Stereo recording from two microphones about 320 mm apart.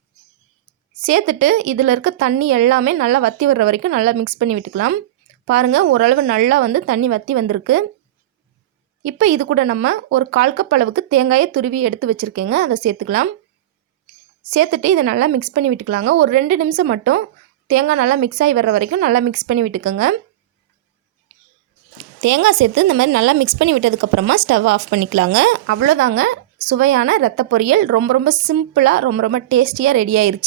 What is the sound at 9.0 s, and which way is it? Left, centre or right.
A woman's voice, right.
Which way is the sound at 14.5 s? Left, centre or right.
Right.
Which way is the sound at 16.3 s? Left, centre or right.
Right.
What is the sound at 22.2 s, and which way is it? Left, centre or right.
A woman's voice, right.